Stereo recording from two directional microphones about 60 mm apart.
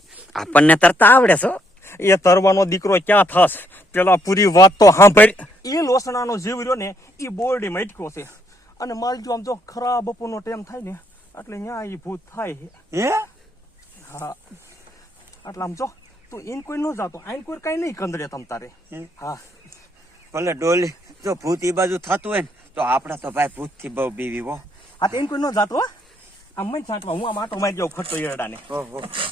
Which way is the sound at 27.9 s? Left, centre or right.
Left.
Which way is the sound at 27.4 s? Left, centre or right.
Left.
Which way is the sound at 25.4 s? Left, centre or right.
Left.